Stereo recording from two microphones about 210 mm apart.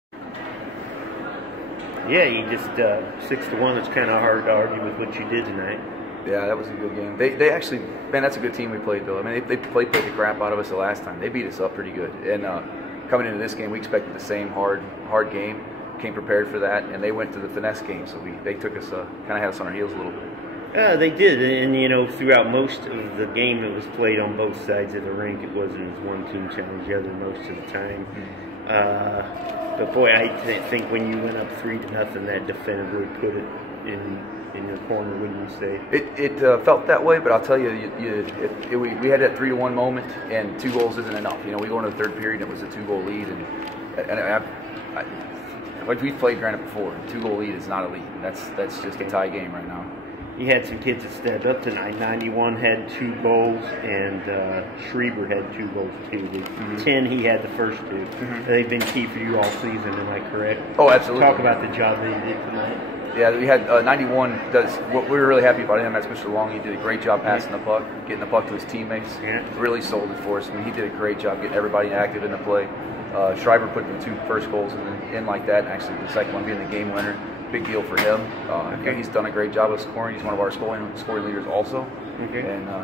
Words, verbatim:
Yeah, you just uh, six to one. It's kind of hard to argue with what you did tonight. Yeah, that was a good game. They they actually, man, that's a good team we played though. I mean, they they played, played the crap out of us the last time. They beat us up pretty good. And uh, coming into this game, we expected the same hard hard game. Came prepared for that, and they went to the finesse game. So we they took us uh, kind of had us on our heels a little bit. Yeah, they did, and you know, throughout most of the game, it was played on both sides of the rink. It wasn't as one team challenged the other most of the time. Mm-hmm. uh, but boy, I th think when you went up three to nothing, that defender would put it in in your corner, wouldn't you say? It it uh, felt that way, but I'll tell you, you, you it, it, we we had that three to one moment, and two goals isn't enough. You know, we go into the third period, and it was a two goal lead, and and I. I Like we've played Granite before, two goal lead is not a lead. That's that's just a tie game right now. You had some kids that stepped up tonight. ninety-one had two goals, and uh, Schreiber had two goals too. The mm-hmm. ten, he had the first two. Mm-hmm. They've been key for you all season. Am I correct? Oh, absolutely. Talk about the job that he did tonight. Yeah, we had uh, ninety-one. Does what we were really happy about him. That's Mister Long. He did a great job passing the puck, getting the puck to his teammates. Yeah. Really sold it for us. I mean, he did a great job getting everybody active in the play. Uh, Schreiber put the two first goals in, in like that, and actually the second one being the game winner. Big deal for him. Uh, okay. He's done a great job of scoring. He's one of our scoring, scoring leaders also. Okay. And uh,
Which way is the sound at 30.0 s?
55° right (ahead or behind).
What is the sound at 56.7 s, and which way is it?
Speech, 55° right (ahead or behind).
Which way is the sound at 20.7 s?
55° right (ahead or behind).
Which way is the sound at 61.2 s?
50° right (ahead or behind).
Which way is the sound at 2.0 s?
50° right (ahead or behind).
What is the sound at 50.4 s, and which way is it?
Speech, 55° right (ahead or behind).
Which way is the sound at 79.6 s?
5° right (ahead or behind).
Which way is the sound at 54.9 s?
50° right (ahead or behind).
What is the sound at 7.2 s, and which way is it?
A man's voice, 5° right (ahead or behind).